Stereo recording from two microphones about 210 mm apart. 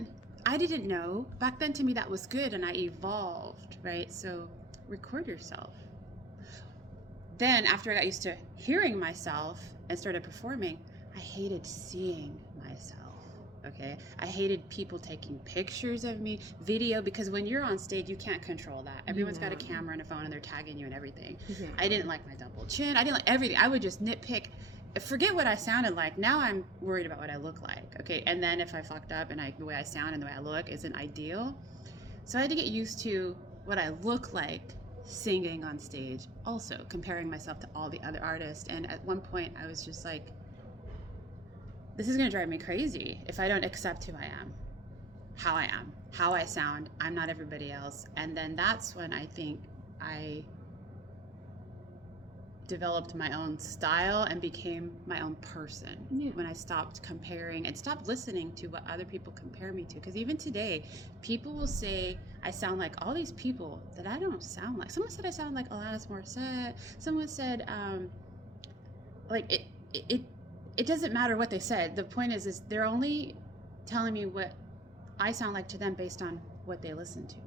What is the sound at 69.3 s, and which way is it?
A woman's voice, 15° right (ahead or behind).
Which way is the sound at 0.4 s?
15° right (ahead or behind).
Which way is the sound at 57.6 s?
15° right (ahead or behind).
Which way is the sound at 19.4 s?
15° right (ahead or behind).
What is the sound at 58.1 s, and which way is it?
Speech, 15° right (ahead or behind).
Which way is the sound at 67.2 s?
15° right (ahead or behind).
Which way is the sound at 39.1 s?
65° right (ahead or behind).